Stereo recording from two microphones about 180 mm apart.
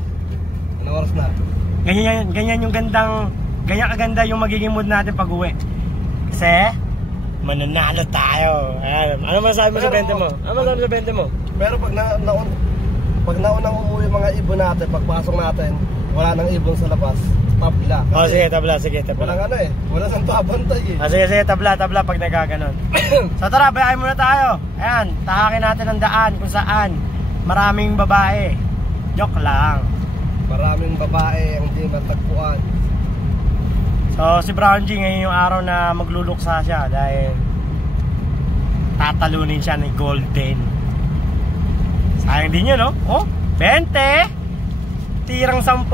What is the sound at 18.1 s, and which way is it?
Speech, 50° right (ahead or behind).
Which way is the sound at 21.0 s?
25° right (ahead or behind).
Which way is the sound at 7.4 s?
40° right (ahead or behind).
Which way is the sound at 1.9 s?
5° right (ahead or behind).